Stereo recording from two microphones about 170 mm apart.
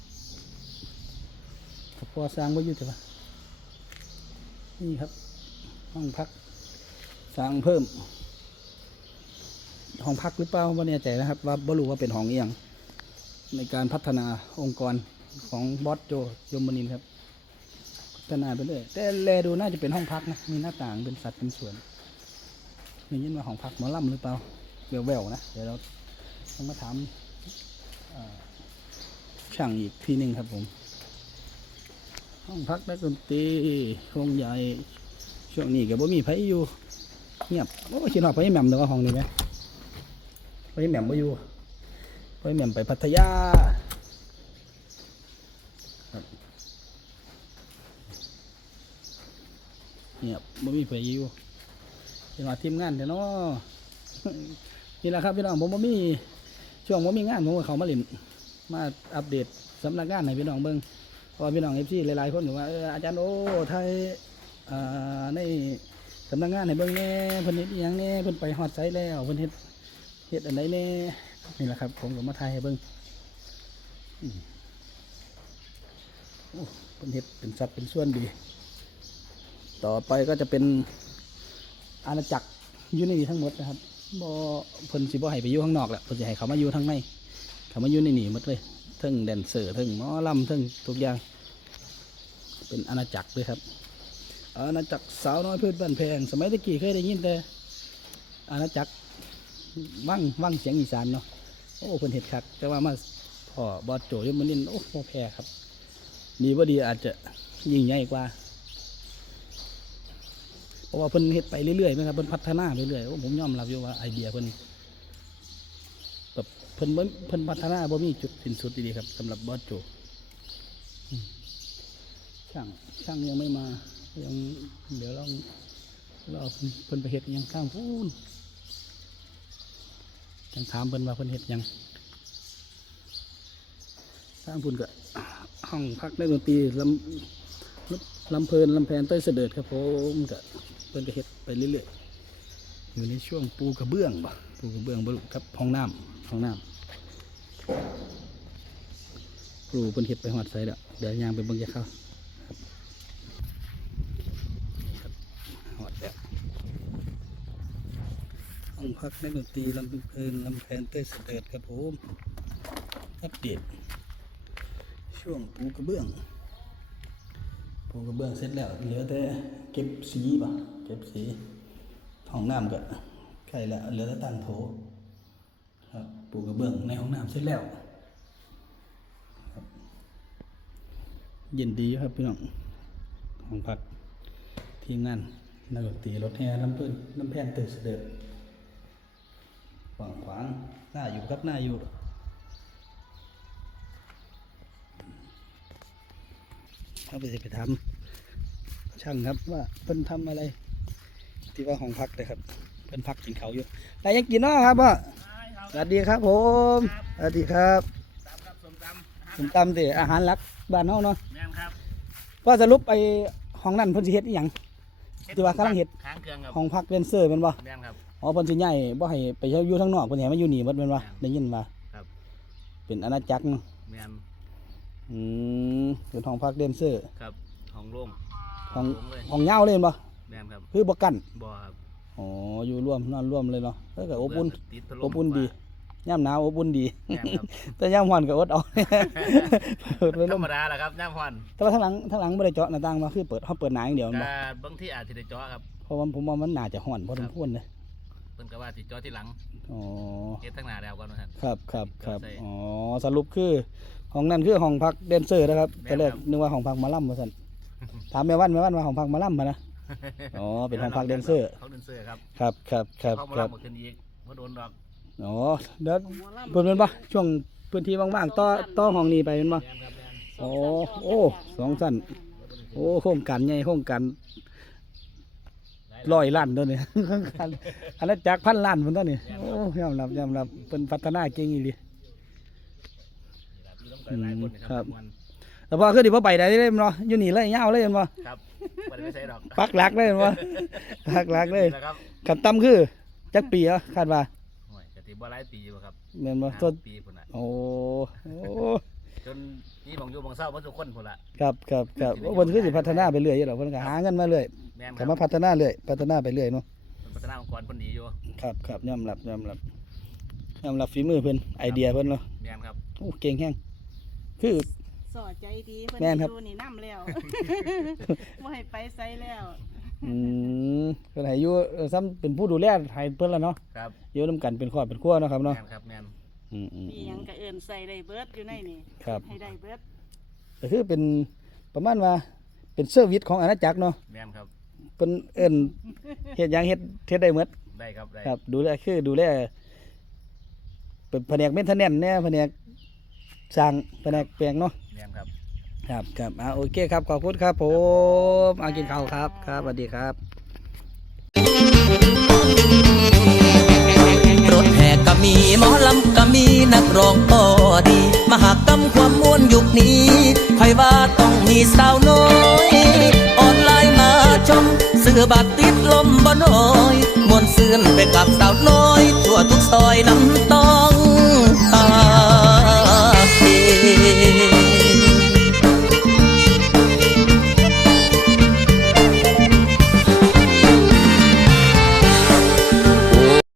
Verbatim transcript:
พอสร้างไว้อยู่แต่ว่านี่ครับห้องพักสร้างเพิ่มห้องพักหรือเปล่าไม่แน่ใจนะครับว่าไม่รู้ว่าเป็นห้องเอียงในการพัฒนาองค์กรของบอสโจยมนินทร์ครับพัฒนาไปเรื่อยแต่แลดูน่าจะเป็นห้องพักนะมีหน้าต่างเป็นสัดเป็นส่วนมียินว่าห้องพักหมอลำหรือเปล่าแววๆนะเดี๋ยวเราต้องมาถามช่างอีกทีหนึ่งครับผมห้องพักนักดนตรีวงใหญ่ช่วงนี้ก็บ่มีไผอยู่เงียบโอ้ชินหอดไผแหม่มเดี๋ยวห้องนี้ไหมไผแหม่มบ่อยู่ไผแหม่มไปพัทยาเงียบบ่มีไผอยู่ชินหอดทีมงานเดี๋ยวเนาะนี่แหละครับพี่น้องผมบ่มีช่วงบ่มีงานผมก็เข้ามาเล่นมาอัปเดตสำนักงานให้พี่น้องเบิ่งเพราะพี่น้องเอฟซีหลายๆคนบอกว่าอาจารย์โอ้ไทยในสำนักงานให้เบิ่งแน่เพิ่นเฮ็ดอีหยังแน่เพิ่นไปฮอดไซต์แล้วเพิ่นเฮ็ดเฮ็ดอันใดแน่นี่แหละครับผมก็มาถ่ายให้เบิ่งโอ้เพิ่นเฮ็ดเป็นสัดเป็นส่วนดีต่อไปก็จะเป็นอาณาจักรอยู่ในนี้ทั้งหมดนะครับบ่เพิ่นสิบ่ให้ไปอยู่ข้างนอกแล้วเพิ่นสิให้เขามาอยู่ข้างในเขามาอยู่ในนี้หมดเลยทั้งแดนเซอร์ทั้งหมอลำทั้งทุกอย่างเป็นอาณาจักรเลยครับอาณาจักรสาวน้อยเพื่อนบ้านแพงสมัยตะกี้เคยได้ยินแต่อาณาจักรวังวังเสียงอีสานเนาะโอ้เพิ่นเห็ดคักแต่ว่ามาพอบอสโจยมนินทร์โอ้โหแพ้ครับดีว่าดีอาจจะยิ่งใหญ่กว่าเพราะว่าเพิ่นเห็ดไปเรื่อยๆนะครับเพิ่นพัฒนาเรื่อยๆโอ้ผมยอมรับอยู่ว่าไอเดียเพิ่นแบบเพิ่นเพิ่นพัฒนาบ่มีจุดสิ้นสุดดีๆครับสำหรับบอสโจช่างช่างยังไม่มายังเดี๋ยวเราเราเพิ่นไปเห็ดยังข้างพูนยังถามเพิ่นว่าเพิ่นเห็ดยังข้างพูนก็ห้องพักนักดนตรีลำลำเพลินลำแพนเต้ยเสด็จครับผมก็เพิ่นก็เห็ดไปเรื่อยๆอยู่ในช่วงปูกระเบื้องบ่ปูกระเบื้องบรรลุครับห้องน้ำห้องน้ำครูเพิ่นเห็ดไปหอดใส่แล้วเดี๋ยวยางไปเบิ่งจะเข้าหอดแล้วห้องพักนักดนตรีลำเพลินลำแพนเต้ยเสด็จครับผมอัปเดตช่วงปูกระเบื้องปูกระเบื้องเสร็จแล้วเหลือแต่เก็บสีป่ะเก็บสีห้องน้ำก็ใกล้แล้วเหลือแต่ตั้งโถครับปูกระเบื้องในห้องน้ำเสร็จแล้วเย็นดีครับพี่น้องห้องพักทีมงานนักดนตรีรถแห่ลำพื้นลำแพนเตยเสด็จขวางขวางหน้าอยู่ครับหน้าอยู่ เราไปไปทำช่างครับว่าเพิ่นทำอะไรที่ว่าห้องพักเลยครับเพิ่นพักกินเขาอยู่แต่ยังกินเนาะครับพ่อสวัสดีครับผมสวัสดีครับสมตำสิอาหารหลักบ้านเฮาเนาะก็สรุปไปห้องนั่นเพิ่นสิเฮ็ดอีหยังที่ว่ากำลังเฮ็ดห้องพักเรนเซอร์เป็นบ่อ๋อเพิ่นสิใหญ่บ่ให้ไปอยู่ข้างนอกเพิ่นให้มาอยู่นี่หมดเป็นบ่ได้ยินว่าเป็นอาณาจักรเนาะแม่นอืมเป็นห้องพักเรนเซอร์ครับห้องโล่งห้องห้องยาวเลยบ่แม่นครับคือบ่กั้นบ่ครับอ๋ออยู่ร่วมนอนร่วมเลยเนาะเออก็อบอุ่นอบอุ่นดีย่ำหนาวอบอุ่นดีแต่ย่ำฮ้อนก็อดเอาธรรมดาแหละครับย่ำฮ้อนแต่ว่าทางหลังทางหลังไม่ได้เจาะหน้าต่างมาคือเปิดเขาเปิดหนาอย่างเดียวนะบางที่อาจจะได้เจาะครับเพราะว่าผมว่ามันน่าจะฮ้อนพอสมควรเลยเพิ่นก็ว่าสิเจาะที่หลังอ๋อเฮ็ดทางหน้าแล้วก่อนนะครับครับครับอ๋อสรุปคือห้องนั้นคือห้องพักแดนเซอร์นะครับแต่แรกนึกว่าห้องพักหมอลำว่าซั่นถามแม่วันแม่วันว่าห้องพักหมอลำมานะอ๋อเป็นห้องพักแดนเซอร์ห้องแดนเซอร์ครับครับครับครับครับขึ้นอีกบ่โดนดอกอ๋อเดี๋ยวเปิดเป็นปะช่วงพื้นที่ว่างๆต่อต่อห้องนี้ไปเป็นปะโอ้โอ้สองสั้นโอ้โครงการใหญ่โครงการร้อยล้านตัวนี้อันนั้นจากพันล้านเหมือนตัวนี้โอ้ยอมรับยอมรับเป็นพัฒนาเก่งอีหลีครับแต่พอขึ้นดิพอไปได้เลยมั้ยอยู่นี่เลยยาวเลยมั้ยครับไม่ใช่ดอกพักหลักเลยมั้ยพักหลักเลยขันตั้มคือจักปีอ่ะคาดว่าที่บ่หลายปีอยู่ครับเงินบ่ต้นปีพุ่นน่ะโอ้โหจนนี่บังอยู่บังเศร้าบ่ทุกคนพุ่นล่ะครับครับครับเพิ่นคือสิพัฒนาไปเรื่อยอยู่ดอกเพิ่นก็หาเงินมาเรื่อยก็มาพัฒนาเรื่อยพัฒนาไปเรื่อยเนาะพัฒนาองค์กรเพิ่นดีอยู่ครับครับยอมรับยอมรับยอมรับฝีมือเพิ่นไอเดียเพิ่นเนาะแม่นครับโอ้เก่งแฮงคือสอดใจดีเพิ่นอยู่นี่นำแล้วบ่ให้ไปไสแล้วอืมเพิ่นให้อยู่ซ้ำเป็นผู้ดูแลให้เพิ่นแล้วเนาะครับอยู่นำกันเป็นครอบเป็นครัวเนาะครับเนาะแม่นครับแม่นอืมๆอีหยังก็เอิ้นใส่ได้เบิดอยู่ในนี่ครับให้ได้เบิดก็คือเป็นประมาณว่าเป็นเซอร์วิสของอาณาจักรเนาะแม่นครับเพิ่นเอิ้นเฮ็ดหยังเฮ็ดเฮ็ดได้หมดได้ครับได้ครับดูแลคือดูแลเป็นแผนกเมนเทนแนนซ์เนี่ยแผนกสร้างแผนกแปลงเนาะแม่นครับครับครับอ่าโอเคครับขอบคุณครับผมเอากินข้าวครับครับสวัสดีครับรถแห่ก็มีหมอลำก็มีนักร้องก็ดีมหากรรมความม่วนยุคนี้ใครว่าต้องมีสาวน้อยออนไลน์มาชมซื้อบัตรติดลมบ่น้อยมวนซื่นไปกับสาวน้อยทั่วทุกซอยน้ำต้องตา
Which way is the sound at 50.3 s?
30° left (ahead or behind).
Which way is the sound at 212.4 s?
25° left (ahead or behind).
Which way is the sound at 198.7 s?
10° left (ahead or behind).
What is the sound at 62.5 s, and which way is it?
Speech, 30° left (ahead or behind).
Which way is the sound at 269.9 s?
35° left (ahead or behind).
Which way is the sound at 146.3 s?
25° left (ahead or behind).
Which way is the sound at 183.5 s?
40° left (ahead or behind).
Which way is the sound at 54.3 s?
40° left (ahead or behind).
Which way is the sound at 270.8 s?
35° left (ahead or behind).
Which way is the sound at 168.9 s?
40° left (ahead or behind).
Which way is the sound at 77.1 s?
20° left (ahead or behind).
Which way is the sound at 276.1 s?
5° left (ahead or behind).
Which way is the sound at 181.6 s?
35° left (ahead or behind).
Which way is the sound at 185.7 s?
30° left (ahead or behind).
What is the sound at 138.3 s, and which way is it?
Speech, 20° left (ahead or behind).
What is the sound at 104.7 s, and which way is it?
Speech, 55° left (ahead or behind).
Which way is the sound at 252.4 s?
20° left (ahead or behind).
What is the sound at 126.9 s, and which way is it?
Speech, 35° left (ahead or behind).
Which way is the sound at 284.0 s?
70° left (ahead or behind).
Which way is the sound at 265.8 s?
5° right (ahead or behind).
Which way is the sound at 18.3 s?
15° left (ahead or behind).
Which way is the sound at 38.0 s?
60° left (ahead or behind).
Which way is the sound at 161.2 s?
65° left (ahead or behind).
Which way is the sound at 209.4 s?
25° left (ahead or behind).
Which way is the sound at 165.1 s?
20° left (ahead or behind).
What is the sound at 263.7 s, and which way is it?
A man's voice, 10° left (ahead or behind).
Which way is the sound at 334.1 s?
15° left (ahead or behind).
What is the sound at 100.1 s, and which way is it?
Speech, 50° left (ahead or behind).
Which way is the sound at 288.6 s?
10° right (ahead or behind).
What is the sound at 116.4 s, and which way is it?
Speech, 35° left (ahead or behind).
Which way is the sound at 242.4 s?
15° left (ahead or behind).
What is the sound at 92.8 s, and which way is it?
Speech, 30° left (ahead or behind).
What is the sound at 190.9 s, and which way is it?
Speech, 45° left (ahead or behind).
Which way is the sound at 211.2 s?
Centre (ahead or behind).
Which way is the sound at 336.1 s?
5° left (ahead or behind).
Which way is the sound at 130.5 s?
30° left (ahead or behind).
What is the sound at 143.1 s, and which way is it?
Speech, 60° left (ahead or behind).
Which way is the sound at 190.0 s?
25° left (ahead or behind).